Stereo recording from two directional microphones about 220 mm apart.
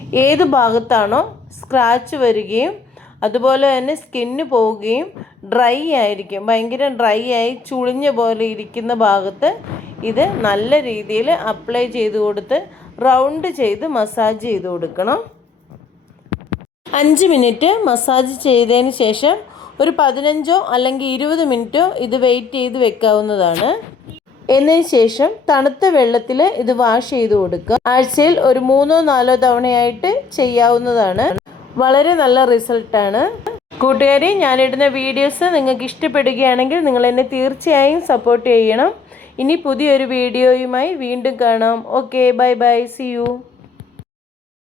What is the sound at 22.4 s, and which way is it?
A woman's voice, 20° left (ahead or behind).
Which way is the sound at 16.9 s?
35° left (ahead or behind).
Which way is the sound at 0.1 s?
10° left (ahead or behind).